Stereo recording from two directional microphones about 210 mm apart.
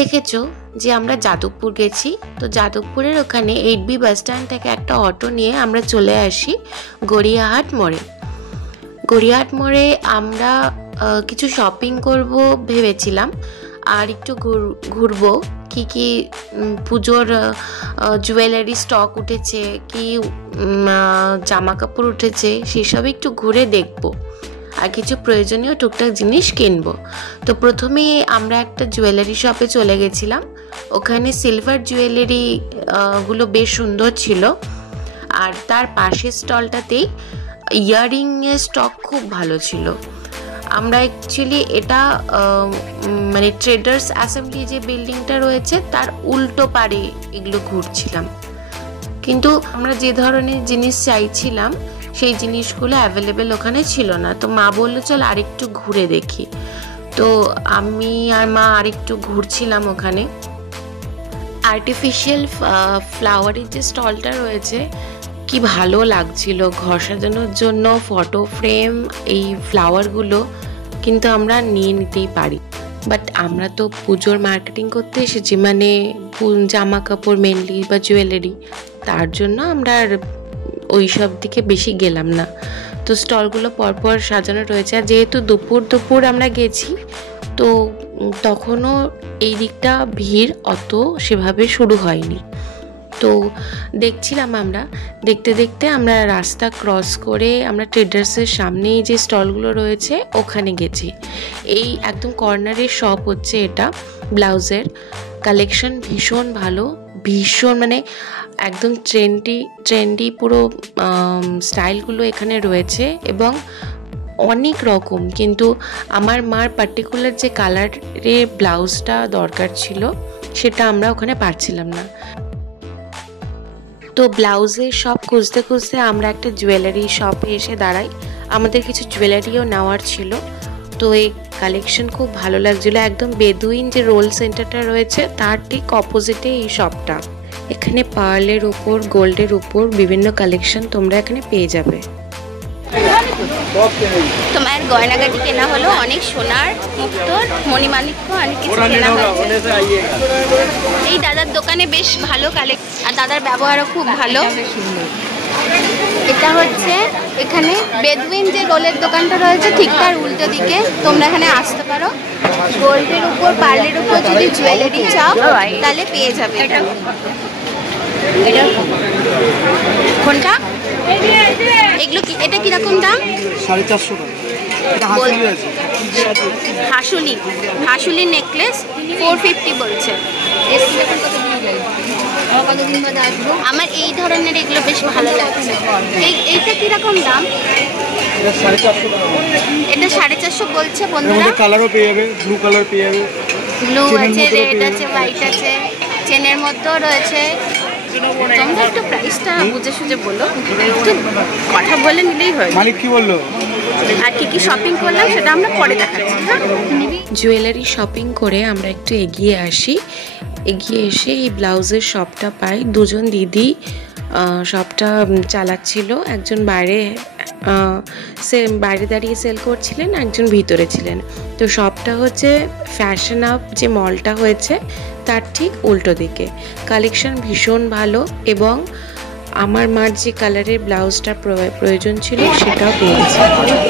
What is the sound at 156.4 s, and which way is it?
Speech, 5° left (ahead or behind).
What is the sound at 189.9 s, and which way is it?
A woman's voice, centre (ahead or behind).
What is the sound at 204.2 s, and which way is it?
A woman's voice, 10° left (ahead or behind).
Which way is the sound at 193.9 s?
5° left (ahead or behind).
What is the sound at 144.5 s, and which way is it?
Speech, centre (ahead or behind).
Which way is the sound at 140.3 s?
55° left (ahead or behind).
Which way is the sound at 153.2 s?
5° left (ahead or behind).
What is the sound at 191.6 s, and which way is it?
Speech, 35° right (ahead or behind).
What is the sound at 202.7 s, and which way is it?
Speech, 35° left (ahead or behind).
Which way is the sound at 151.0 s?
10° left (ahead or behind).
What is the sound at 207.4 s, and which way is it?
Speech, 60° left (ahead or behind).